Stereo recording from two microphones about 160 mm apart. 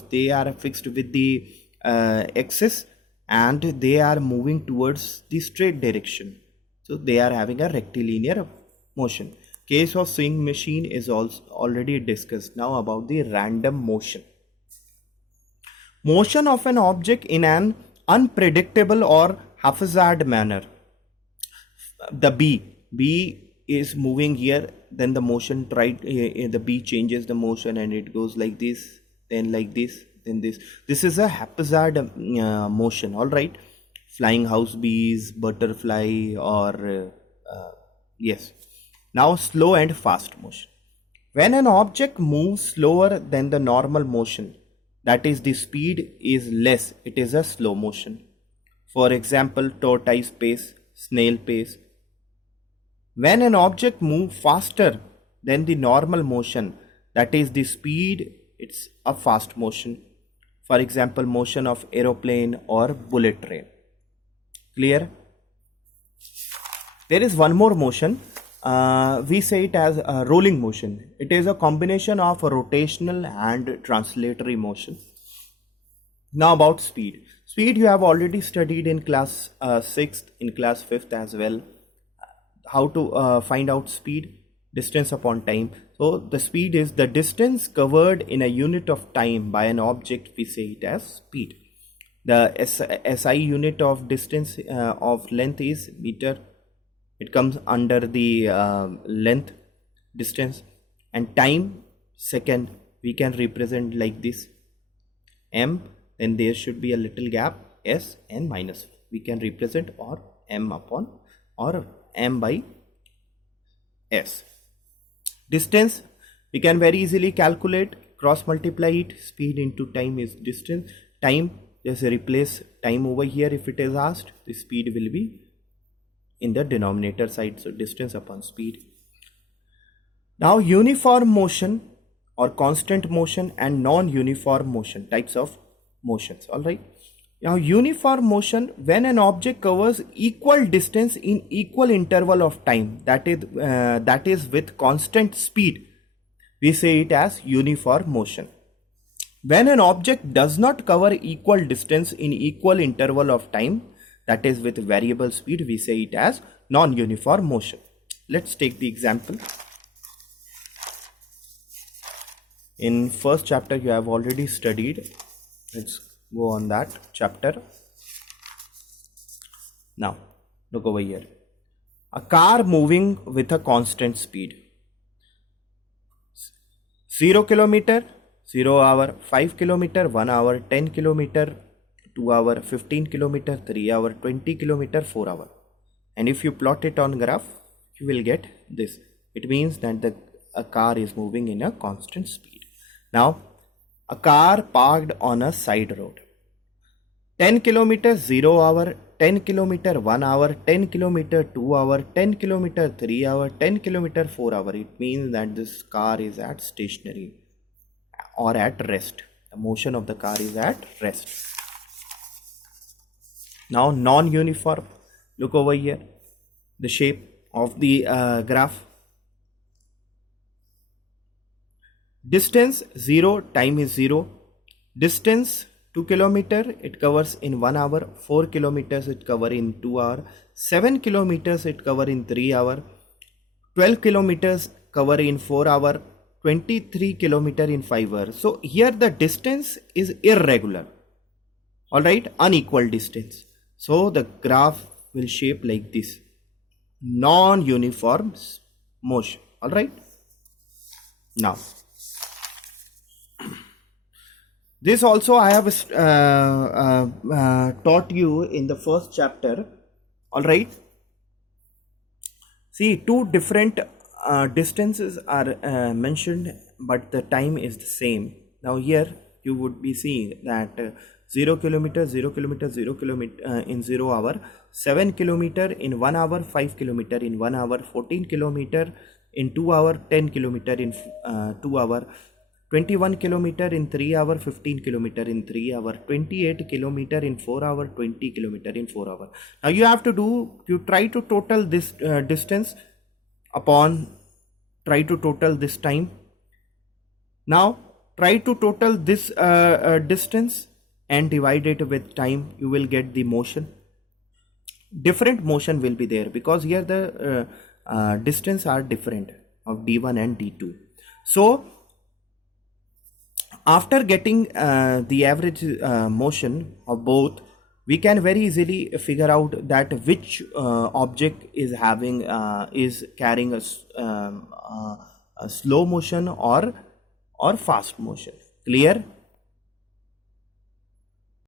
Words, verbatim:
they are fixed with the uh, axis and they are moving towards the straight direction. So they are having a rectilinear motion. Case of swing machine is also already discussed. Now about the random motion. Motion of an object in an unpredictable or haphazard manner. The bee, bee is moving here, then the motion tried, uh, the bee changes the motion and it goes like this, then like this, then this. This is a haphazard uh, motion, all right. Flying house bees, butterfly, or uh, uh, yes. Now slow and fast motion. When an object moves slower than the normal motion, that is the speed is less, it is a slow motion. For example, tortoise pace, snail pace. When an object moves faster than the normal motion, that is the speed, it's a fast motion. For example, motion of aeroplane or bullet train. Clear? There is one more motion. Uh, we say it as a rolling motion. It is a combination of a rotational and translatory motion. Now about speed. Speed you have already studied in class uh, sixth, in class fifth as well. How to uh, find out speed? Distance upon time. So the speed is the distance covered in a unit of time by an object. We say it as speed. The S I unit of distance uh, of length is meter. It comes under the uh, length, distance, and time, second. We can represent like this. M, then there should be a little gap, S and minus. We can represent or M upon or M by S. Distance, we can very easily calculate, cross multiply it. Speed into time is distance. Time, just replace time over here if it is asked. The speed will be in the denominator side, so distance upon speed. Now uniform motion or constant motion and non-uniform motion, types of motions, all right. Now uniform motion, when an object covers equal distance in equal interval of time, that is uh, that is with constant speed, we say it as uniform motion. When an object does not cover equal distance in equal interval of time, that is with variable speed, we say it as non-uniform motion. Let's take the example. In first chapter you have already studied. Let's go on that chapter. Now look over here. A car moving with a constant speed. zero kilometer, zero hour, five kilometer, one hour, ten kilometer, two hour, fifteen kilometer, three hour, twenty kilometer, four hour. And if you plot it on graph, you will get this. It means that the a car is moving in a constant speed. Now, a car parked on a side road. ten kilometer, zero hour, ten kilometer, one hour, ten kilometer, two hour, ten kilometer, three hour, ten kilometer, four hour. It means that this car is at stationary or at rest. The motion of the car is at rest. Now, non-uniform. Look over here. The shape of the uh, graph. Distance zero, time is zero. Distance two kilometer, it covers in one hour. four kilometers it cover in two hours. seven kilometers it cover in three hours. twelve kilometers cover in four hours. twenty-three kilometer in five hours. So here the distance is irregular. Alright, unequal distance. So the graph will shape like this. Non-uniform motion. Alright. Now, this also I have uh, uh, uh, taught you in the first chapter. Alright. See, two different uh, distances are uh, mentioned, but the time is the same. Now here you would be seeing that uh, zero kilometer, zero kilometer, zero kilometer uh, in zero hour, seven kilometer in one hour, five kilometer in one hour, fourteen kilometer in two hour, ten kilometer in uh, two hour, twenty-one kilometer in three hour, fifteen kilometer in three hour, twenty-eight kilometer in four hour, twenty kilometer in four hour. Now you have to do, you try to total this uh, distance upon, try to total this time. Now try to total this uh, uh, distance and divide it with time. You will get the motion. Different motion will be there because here the uh, uh, distance are different of d one and d two. So after getting uh, the average uh, motion of both, we can very easily figure out that which uh, object is having uh, is carrying a, um, uh, a slow motion or or fast motion. Clear?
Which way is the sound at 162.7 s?
25° left (ahead or behind).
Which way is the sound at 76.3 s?
25° left (ahead or behind).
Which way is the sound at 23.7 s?
30° left (ahead or behind).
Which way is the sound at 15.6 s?
25° left (ahead or behind).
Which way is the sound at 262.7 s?
30° left (ahead or behind).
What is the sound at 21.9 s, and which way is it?
Speech, 30° left (ahead or behind).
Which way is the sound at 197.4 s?
35° left (ahead or behind).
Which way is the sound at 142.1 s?
30° left (ahead or behind).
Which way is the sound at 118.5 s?
30° left (ahead or behind).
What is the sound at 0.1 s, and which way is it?
Speech, 35° left (ahead or behind).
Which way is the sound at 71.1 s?
25° left (ahead or behind).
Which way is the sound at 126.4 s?
30° left (ahead or behind).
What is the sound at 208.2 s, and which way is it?
Speech, 35° left (ahead or behind).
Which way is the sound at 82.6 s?
30° left (ahead or behind).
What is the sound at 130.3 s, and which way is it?
Speech, 30° left (ahead or behind).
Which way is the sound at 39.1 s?
25° left (ahead or behind).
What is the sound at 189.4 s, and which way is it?
Speech, 30° left (ahead or behind).